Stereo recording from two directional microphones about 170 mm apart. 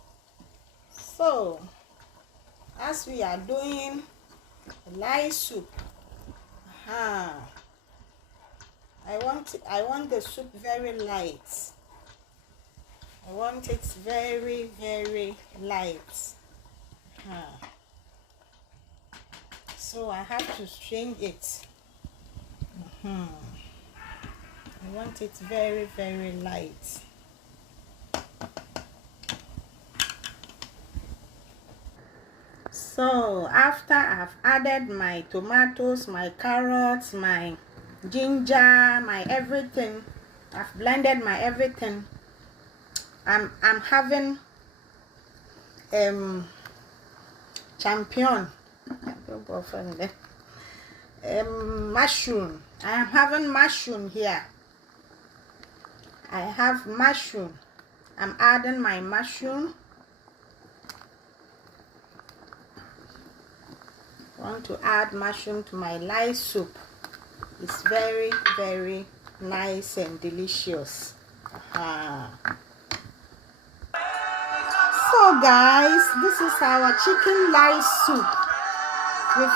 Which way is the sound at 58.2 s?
25° left (ahead or behind).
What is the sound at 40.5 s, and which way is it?
Speech, 30° left (ahead or behind).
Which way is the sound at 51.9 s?
25° left (ahead or behind).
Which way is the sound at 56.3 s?
25° left (ahead or behind).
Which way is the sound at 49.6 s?
30° left (ahead or behind).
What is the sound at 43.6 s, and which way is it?
Speech, 10° left (ahead or behind).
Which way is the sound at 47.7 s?
25° left (ahead or behind).